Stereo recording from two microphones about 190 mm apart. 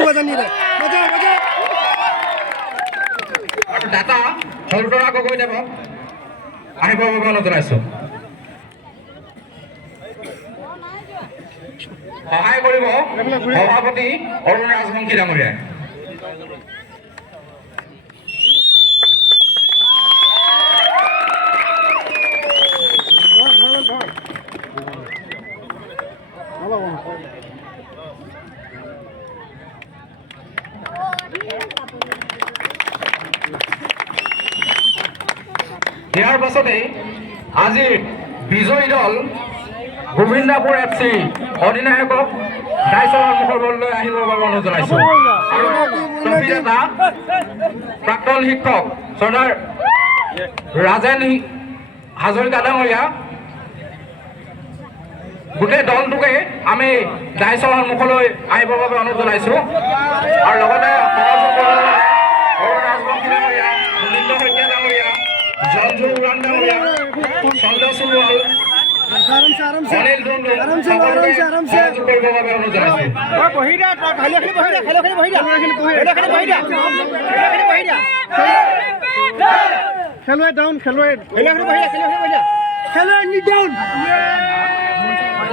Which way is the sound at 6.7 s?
55° right (ahead or behind).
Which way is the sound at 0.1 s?
45° right (ahead or behind).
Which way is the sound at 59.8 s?
15° right (ahead or behind).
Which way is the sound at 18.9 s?
65° left (ahead or behind).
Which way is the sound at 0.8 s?
50° right (ahead or behind).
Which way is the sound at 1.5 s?
45° left (ahead or behind).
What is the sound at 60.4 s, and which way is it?
Speech, centre (ahead or behind).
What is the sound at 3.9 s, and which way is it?
A man's voice, 50° right (ahead or behind).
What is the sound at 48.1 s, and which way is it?
A man's voice, centre (ahead or behind).